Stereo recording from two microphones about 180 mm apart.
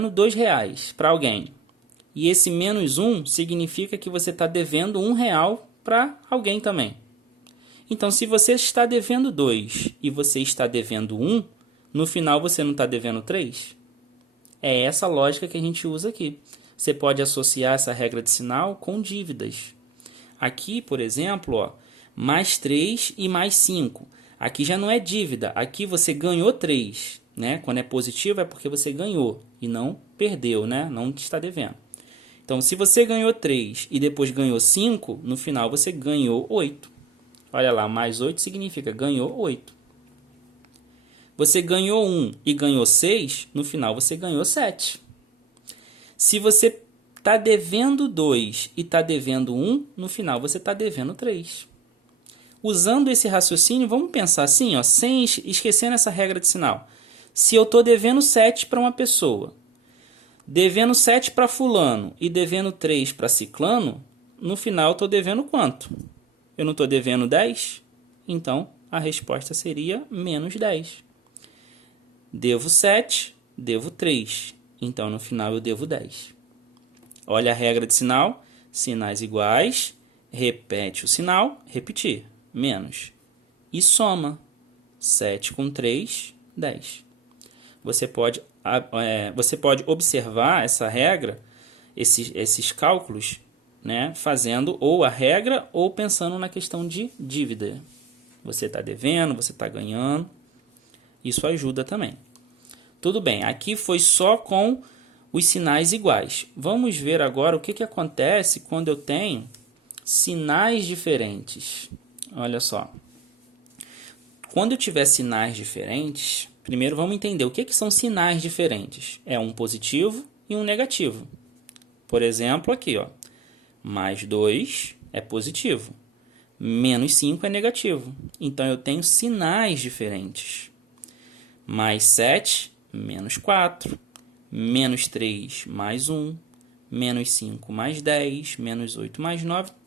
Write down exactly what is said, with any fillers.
dois reais para alguém. E esse menos um significa que você está devendo um real para alguém também. Então, se você está devendo dois e você está devendo um, no final você não está devendo três? É essa lógica que a gente usa aqui. Você pode associar essa regra de sinal com dívidas. Aqui, por exemplo, ó, mais três e mais cinco. Aqui já não é dívida, aqui você ganhou três. Né? Quando é positivo é porque você ganhou e não perdeu, né? Não está devendo. Então, se você ganhou três e depois ganhou cinco, no final você ganhou oito. Olha lá, mais oito significa ganhou oito. Você ganhou um e ganhou seis, no final você ganhou sete. Se você está devendo dois e está devendo um, no final você está devendo três. Usando esse raciocínio, vamos pensar assim, ó, sem esquecendo essa regra de sinal. Se eu estou devendo sete para uma pessoa, devendo sete para fulano e devendo três para ciclano, no final eu estou devendo quanto? Eu não estou devendo dez? Então, a resposta seria menos dez. Devo sete, devo três. Então, no final, eu devo dez. Olha a regra de sinal. Sinais iguais. Repete o sinal. Repetir. Menos. E soma. sete com três, dez. Você pode, é, você pode observar essa regra, esses, esses cálculos, né, fazendo ou a regra ou pensando na questão de dívida. Você está devendo, você está ganhando. Isso ajuda também. Tudo bem, aqui foi só com os sinais iguais. Vamos ver agora o que, que acontece quando eu tenho sinais diferentes. Olha só. Quando eu tiver sinais diferentes, primeiro vamos entender o que, que são sinais diferentes. É um positivo e um negativo. Por exemplo, aqui, ó, mais dois é positivo, menos cinco é negativo. Então, eu tenho sinais diferentes. Mais sete, menos quatro, menos três, mais um, menos cinco, mais dez, menos oito, mais nove.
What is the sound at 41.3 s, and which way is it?
Speech, 35° right (ahead or behind).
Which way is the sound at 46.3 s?
35° right (ahead or behind).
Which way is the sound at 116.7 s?
40° right (ahead or behind).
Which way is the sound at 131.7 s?
40° right (ahead or behind).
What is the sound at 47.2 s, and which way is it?
Speech, 30° right (ahead or behind).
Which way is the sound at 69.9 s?
35° right (ahead or behind).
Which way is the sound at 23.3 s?
35° right (ahead or behind).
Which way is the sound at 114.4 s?
35° right (ahead or behind).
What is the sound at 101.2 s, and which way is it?
Speech, 40° right (ahead or behind).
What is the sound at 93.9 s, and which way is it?
Speech, 35° right (ahead or behind).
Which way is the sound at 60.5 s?
35° right (ahead or behind).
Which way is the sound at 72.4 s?
35° right (ahead or behind).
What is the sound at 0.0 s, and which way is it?
Speech, 30° right (ahead or behind).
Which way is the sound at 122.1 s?
40° right (ahead or behind).